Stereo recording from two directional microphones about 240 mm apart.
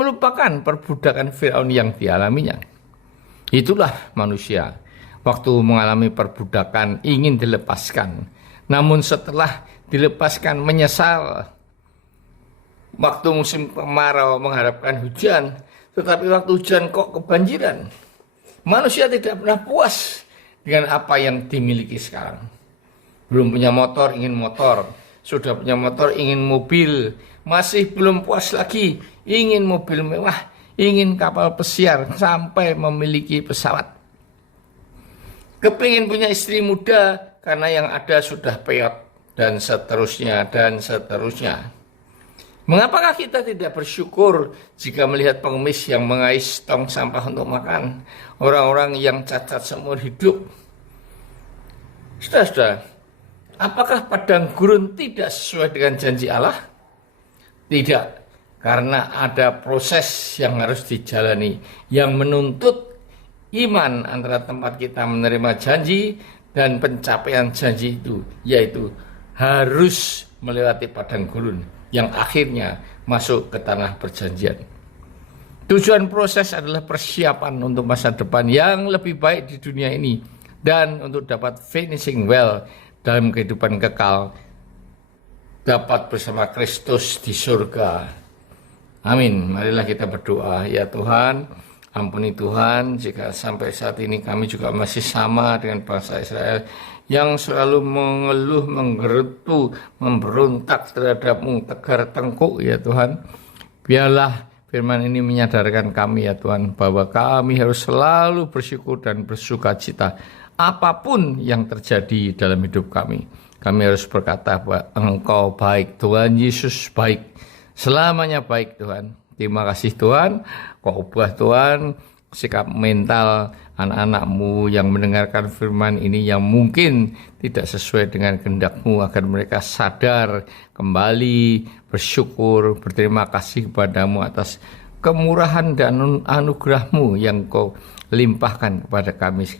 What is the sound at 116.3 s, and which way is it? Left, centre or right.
Speech, left.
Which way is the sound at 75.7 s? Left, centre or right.
Left.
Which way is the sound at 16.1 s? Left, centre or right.
Left.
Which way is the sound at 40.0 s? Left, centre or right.
Left.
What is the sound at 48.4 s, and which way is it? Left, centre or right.
Speech, left.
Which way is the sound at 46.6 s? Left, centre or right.
Left.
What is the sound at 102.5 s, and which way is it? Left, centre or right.
Speech, left.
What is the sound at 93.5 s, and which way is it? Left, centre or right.
Speech, left.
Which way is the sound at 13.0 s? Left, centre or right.
Left.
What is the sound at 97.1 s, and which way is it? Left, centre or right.
Speech, left.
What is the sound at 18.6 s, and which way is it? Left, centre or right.
Speech, left.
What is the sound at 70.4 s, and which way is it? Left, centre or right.
A man's voice, left.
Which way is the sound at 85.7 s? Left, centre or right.
Left.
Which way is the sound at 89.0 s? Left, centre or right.
Left.